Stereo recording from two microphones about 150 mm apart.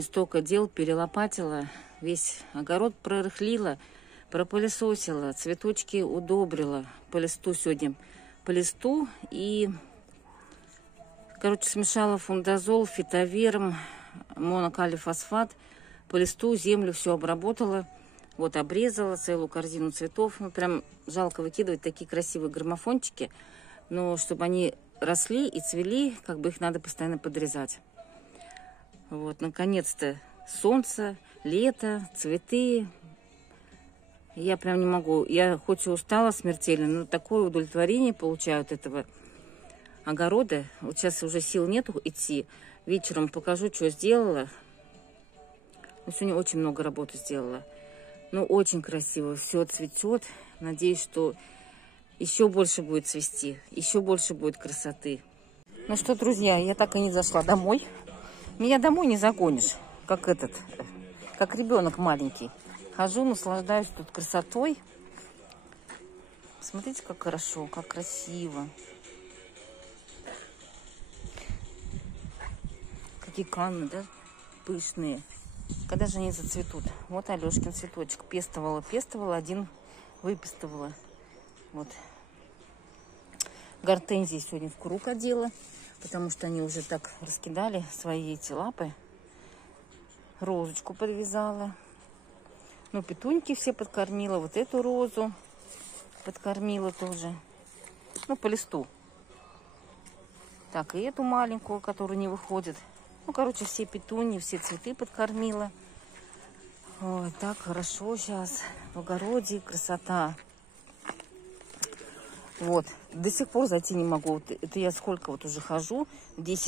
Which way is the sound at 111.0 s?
55° right (ahead or behind).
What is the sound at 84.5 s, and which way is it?
Speech, 15° left (ahead or behind).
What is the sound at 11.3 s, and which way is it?
Speech, centre (ahead or behind).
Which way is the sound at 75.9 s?
Centre (ahead or behind).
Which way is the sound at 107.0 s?
5° left (ahead or behind).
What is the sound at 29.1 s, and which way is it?
Speech, centre (ahead or behind).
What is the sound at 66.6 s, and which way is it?
Speech, centre (ahead or behind).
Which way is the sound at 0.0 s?
Centre (ahead or behind).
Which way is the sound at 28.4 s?
5° left (ahead or behind).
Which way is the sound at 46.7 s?
5° left (ahead or behind).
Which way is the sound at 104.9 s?
Centre (ahead or behind).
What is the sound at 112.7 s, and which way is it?
Speech, 20° left (ahead or behind).